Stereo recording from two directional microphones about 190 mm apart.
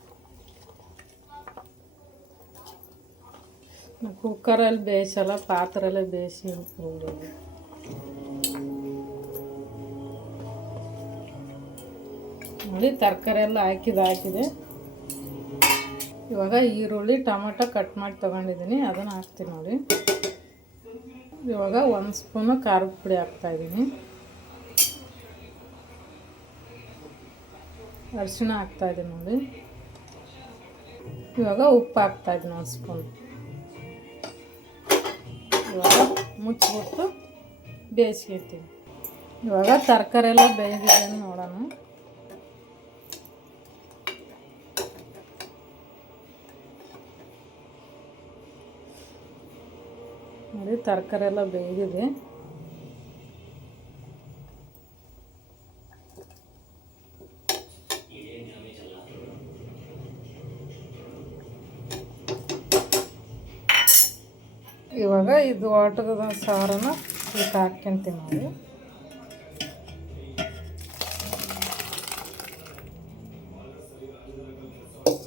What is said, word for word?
ಕುಕ್ಕರಲ್ಲಿ ಬೇಯಿಸಲ್ಲ, ಪಾತ್ರೆಯಲ್ಲೇ ಬೇಯಿಸಿ ಅಂದ್ಕೊಂಡು. ನೋಡಿ ತರಕಾರಿ ಎಲ್ಲ ಹಾಕಿದ ಹಾಕಿದೆ. ಇವಾಗ ಈರುಳ್ಳಿ ಟೊಮೆಟೊ ಕಟ್ ಮಾಡಿ ತೊಗೊಂಡಿದ್ದೀನಿ, ಅದನ್ನು ಹಾಕ್ತೀನಿ ನೋಡಿ. ಇವಾಗ ಒಂದು ಸ್ಪೂನು ಖಾರದ ಪುಡಿ ಹಾಕ್ತಾಯಿದ್ದೀನಿ, ಅರಿಶಿಣ ಹಾಕ್ತಾಯಿದ್ದೀನಿ ನೋಡಿ. ಇವಾಗ ಉಪ್ಪು ಹಾಕ್ತಾಯಿದ್ದೀನಿ ಒಂದು ಸ್ಪೂನ್. ಇವಾಗ ಮುಚ್ಚಿಬಿಟ್ಟು ಬೇಯಿಸ್ಕೊಳ್ತೀನಿ. ಇವಾಗ ತರಕಾರಿ ಎಲ್ಲ ಬೇಯಿದೆ ನೋಡೋಣ. ನೋಡಿ ತರಕಾರಿ ಎಲ್ಲ ಬೇಯಿದೆ. ಇವಾಗ ಇದು ಆಟದ ಸಾರನ್ನ ಇದಕ್ಕೆ ಹಾಕ್ಕೊಂತೀವಿ ನಾವು.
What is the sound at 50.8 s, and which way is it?
Speech, 10° right (ahead or behind).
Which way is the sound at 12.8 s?
35° right (ahead or behind).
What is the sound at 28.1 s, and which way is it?
A woman's voice, 20° right (ahead or behind).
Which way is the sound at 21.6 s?
20° right (ahead or behind).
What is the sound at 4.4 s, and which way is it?
A woman's voice, 25° right (ahead or behind).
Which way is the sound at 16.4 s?
20° right (ahead or behind).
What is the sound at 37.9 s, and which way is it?
A woman's voice, 30° right (ahead or behind).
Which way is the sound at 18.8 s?
20° right (ahead or behind).